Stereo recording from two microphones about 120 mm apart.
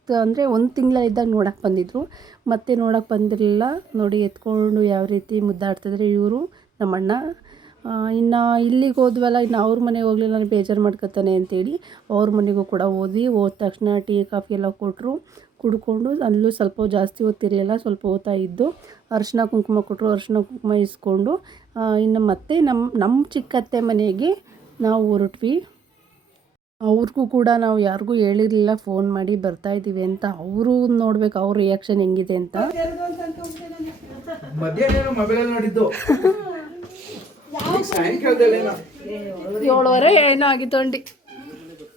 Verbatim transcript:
ಅಂದರೆ ಒಂದು ತಿಂಗಳಲ್ಲಿದ್ದಾಗ ನೋಡೋಕ್ಕೆ ಬಂದಿದ್ದರು. ಮತ್ತೆ ನೋಡೋಕ್ಕೆ ಬಂದಿರಲಿಲ್ಲ. ನೋಡಿ ಎತ್ಕೊಂಡು ಯಾವ ರೀತಿ ಮುದ್ದಾಡ್ತಿದ್ರೆ ಇವರು ನಮ್ಮಣ್ಣ. ಇನ್ನು ಇಲ್ಲಿಗೆ ಹೋದ್ವಲ್ಲ, ಇನ್ನು ಅವ್ರ ಮನೆಗೆ ಹೋಗಲಿಲ್ಲ, ನಾನು ಬೇಜಾರು ಮಾಡ್ಕೊತಾನೆ ಅಂತೇಳಿ ಅವ್ರ ಮನೆಗೂ ಕೂಡ ಹೋದ್ವಿ. ಹೋದ ತಕ್ಷಣ ಟೀ ಕಾಫಿ ಎಲ್ಲ ಕೊಟ್ಟರು, ಕುಡ್ಕೊಂಡು ಅಲ್ಲೂ ಸ್ವಲ್ಪ ಜಾಸ್ತಿ ಹೊತ್ತಿರಲಿಲ್ಲ, ಸ್ವಲ್ಪ ಓದ್ತಾ ಇದ್ದು ಅರಿಶಿನ ಕುಂಕುಮ ಕೊಟ್ಟರು. ಅರಿಶಿನ ಕುಂಕುಮ ಇಸ್ಕೊಂಡು ಇನ್ನು ಮತ್ತೆ ನಮ್ಮ ನಮ್ಮ ಚಿಕ್ಕತ್ತೆ ಮನೆಗೆ ನಾವು ಹೊರಟ್ವಿ. ಅವ್ರಿಗೂ ಕೂಡ ನಾವು ಯಾರಿಗೂ ಹೇಳಿರಲಿಲ್ಲ ಫೋನ್ ಮಾಡಿ ಬರ್ತಾಯಿದ್ದೀವಿ ಅಂತ. ಅವರು ನೋಡ್ಬೇಕು ಅವ್ರ ರಿಯಾಕ್ಷನ್ ಹೆಂಗಿದೆ ಅಂತ. ಏಳುವರೆ ಏನೋ ಆಗಿತ್ತು ಅಂಡಿ.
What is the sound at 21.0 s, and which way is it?
Speech, 40° right (ahead or behind).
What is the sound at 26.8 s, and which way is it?
Speech, 35° right (ahead or behind).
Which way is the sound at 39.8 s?
75° left (ahead or behind).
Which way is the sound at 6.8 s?
25° right (ahead or behind).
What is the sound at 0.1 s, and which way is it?
A woman's voice, 35° right (ahead or behind).